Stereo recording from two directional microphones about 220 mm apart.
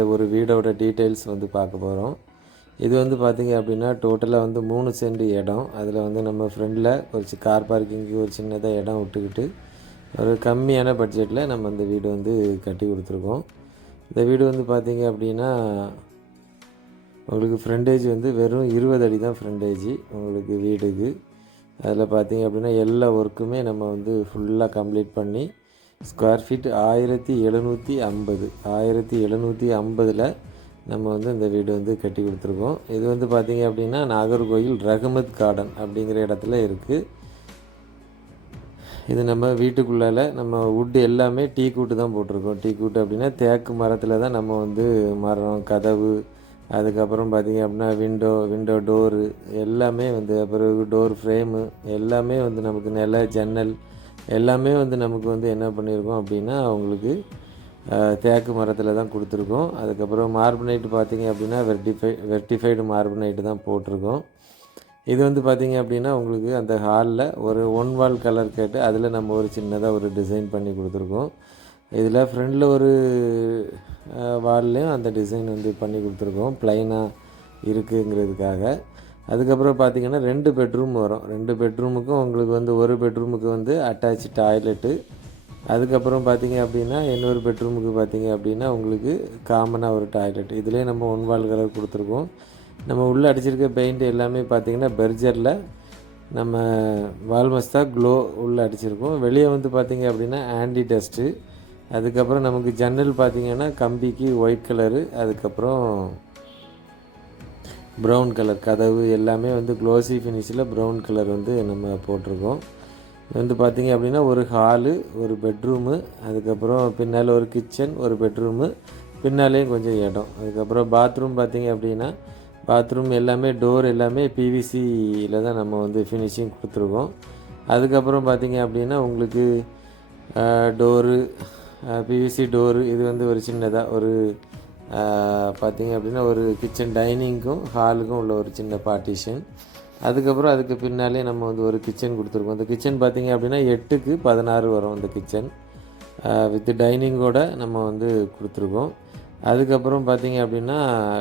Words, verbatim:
ஒரு வீடோட டீட்டெயில்ஸ் வந்து பார்க்க போகிறோம். இது வந்து பார்த்திங்க அப்படின்னா டோட்டலாக வந்து மூணு சென்ட் இடம். அதில் வந்து நம்ம ஃப்ரெண்டில் ஒரு கார் பார்க்கிங்க்கு ஒரு சின்னதாக இடம் விட்டுக்கிட்டு ஒரு கம்மியான பட்ஜெட்டில் நம்ம அந்த வீடு வந்து கட்டி கொடுத்துருக்கோம். இந்த வீடு வந்து பார்த்திங்க அப்படின்னா உங்களுக்கு ஃப்ரண்டேஜ் வந்து வெறும் இருபது அடி தான் ஃப்ரண்டேஜ் உங்களுக்கு வீடுக்கு. அதில் பார்த்திங்க அப்படின்னா எல்லா ஒர்க்குமே நம்ம வந்து ஃபுல்லாக கம்ப்ளீட் பண்ணி ஸ்கொயர் ஃபீட் ஆயிரத்தி எழுநூற்றி ஐம்பது ஆயிரத்தி எழுநூற்றி ஐம்பதில் நம்ம வந்து இந்த வீடு வந்து கட்டி கொடுத்துருக்கோம். இது வந்து பார்த்திங்க அப்படின்னா நாகர்கோயில் ரஹமத் கார்டன் அப்படிங்கிற இடத்துல இருக்குது. இது நம்ம வீட்டுக்குள்ளால் நம்ம வுட்டு எல்லாமே டீ கூட்டு தான் போட்டிருக்கோம். டீ கூட்டு அப்படின்னா தேக்கு மரத்தில் தான் நம்ம வந்து மரம், கதவு, அதுக்கப்புறம் பார்த்திங்க அப்படின்னா விண்டோ விண்டோ டோரு எல்லாமே வந்து, அப்புறம் டோர் ஃப்ரேமு எல்லாமே வந்து நமக்கு நில ஜன்னல் எல்லாமே வந்து நமக்கு வந்து என்ன பண்ணியிருக்கோம் அப்படின்னா அவங்களுக்கு தேக்கு மரத்தில் தான் கொடுத்துருக்கோம். அதுக்கப்புறம் மார்பனைட்டு பார்த்திங்க அப்படின்னா வெர்டிஃபை வெர்டிஃபைடு மார்பனைட்டு தான் போட்டிருக்கோம். இது வந்து பார்த்திங்க அப்படின்னா உங்களுக்கு அந்த ஹாலில் ஒரு ஒன் வால் கலர் கேட்டு அதில் நம்ம ஒரு சின்னதாக ஒரு டிசைன் பண்ணி கொடுத்துருக்கோம். இதில் ஃப்ரண்டில் ஒரு வால்லையும் அந்த டிசைன் வந்து பண்ணி கொடுத்துருக்கோம் ப்ளைனாக இருக்குங்கிறதுக்காக. அதுக்கப்புறம் பார்த்திங்கன்னா ரெண்டு பெட்ரூம் வரும். ரெண்டு பெட்ரூமுக்கும் உங்களுக்கு வந்து ஒரு பெட்ரூமுக்கு வந்து அட்டாச் டாய்லெட்டு, அதுக்கப்புறம் பார்த்திங்க அப்படின்னா இன்னொரு பெட்ரூமுக்கு பார்த்திங்க அப்படின்னா உங்களுக்கு காமனாக ஒரு டாய்லெட். இதிலே நம்ம ஒன் வால் கலர் கொடுத்துருக்கோம். நம்ம உள்ளே அடிச்சிருக்க பெயிண்ட் எல்லாமே பார்த்திங்கன்னா பெர்ஜரில் நம்ம வால்மஸ்தா க்ளோ உள்ளே அடிச்சிருக்கோம். வெளியே வந்து பார்த்திங்க அப்படின்னா ஆன்டி டஸ்ட்டு. அதுக்கப்புறம் நமக்கு ஜன்னல் பார்த்திங்கன்னா கம்பிக்கு ஒயிட் கலரு, அதுக்கப்புறம் ப்ரௌன் கலர் கதவு எல்லாமே வந்து க்ளோசி ஃபினிஷில் ப்ரௌன் கலர் வந்து நம்ம போட்டிருக்கோம். வந்து பார்த்திங்க அப்படின்னா ஒரு ஹாலு, ஒரு பெட்ரூமு, அதுக்கப்புறம் பின்னால் ஒரு கிச்சன், ஒரு பெட்ரூமு, பின்னாலேயும் கொஞ்சம் இடம். அதுக்கப்புறம் பாத்ரூம் பார்த்திங்க அப்படின்னா பாத்ரூம் எல்லாமே டோர் எல்லாமே பிவிசியில் தான் நம்ம வந்து ஃபினிஷிங் கொடுத்துருக்கோம். அதுக்கப்புறம் பார்த்திங்க அப்படின்னா உங்களுக்கு டோரு பிவிசி டோரு இது வந்து ஒரு சின்னதாக ஒரு பார்த்திங்க அப்படின்னா ஒரு கிச்சன் டைனிங்க்கும் ஹாலுக்கும் உள்ள ஒரு சின்ன பார்ட்டிஷன். அதுக்கப்புறம் அதுக்கு பின்னாலே நம்ம வந்து ஒரு கிச்சன் கொடுத்துருக்கோம். இந்த கிச்சன் பார்த்திங்க அப்படின்னா எட்டுக்கு பதினாறு வரும் இந்த கிச்சன் வித் டைனிங்கோடு நம்ம வந்து கொடுத்துருக்கோம். அதுக்கப்புறம் பார்த்திங்க அப்படின்னா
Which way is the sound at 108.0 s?
25° right (ahead or behind).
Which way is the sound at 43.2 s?
25° right (ahead or behind).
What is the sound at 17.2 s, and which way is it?
Speech, 25° right (ahead or behind).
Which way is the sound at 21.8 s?
25° right (ahead or behind).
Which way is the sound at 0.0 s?
25° right (ahead or behind).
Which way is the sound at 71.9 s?
25° right (ahead or behind).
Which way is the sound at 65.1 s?
25° right (ahead or behind).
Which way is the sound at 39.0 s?
25° right (ahead or behind).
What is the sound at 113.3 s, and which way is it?
Speech, 25° right (ahead or behind).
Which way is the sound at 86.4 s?
20° right (ahead or behind).